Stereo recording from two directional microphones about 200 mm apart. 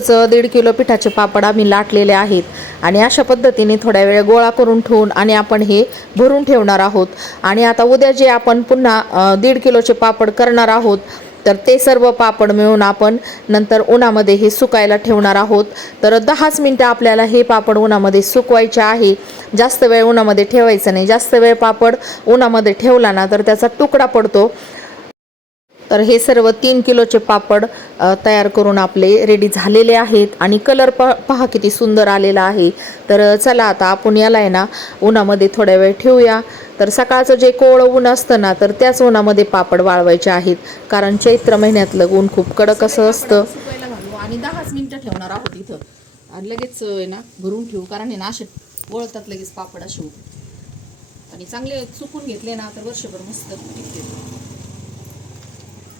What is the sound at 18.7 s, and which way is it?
A woman's voice, 15° left (ahead or behind).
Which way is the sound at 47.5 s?
10° right (ahead or behind).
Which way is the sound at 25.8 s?
20° left (ahead or behind).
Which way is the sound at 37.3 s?
15° left (ahead or behind).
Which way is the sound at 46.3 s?
25° right (ahead or behind).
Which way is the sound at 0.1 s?
20° left (ahead or behind).